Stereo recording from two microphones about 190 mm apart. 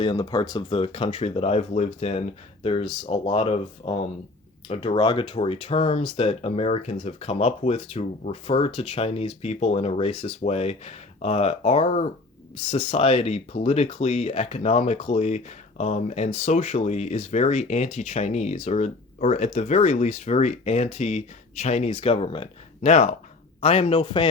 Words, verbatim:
In the parts of the country that I've lived in, there's a lot of um, derogatory terms that Americans have come up with to refer to Chinese people in a racist way. Uh, our society, politically, economically, um, and socially, is very anti-Chinese, or or at the very least, very anti-Chinese government. Now, I am no fan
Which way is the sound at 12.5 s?
30° left (ahead or behind).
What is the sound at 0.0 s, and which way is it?
Speech, 25° left (ahead or behind).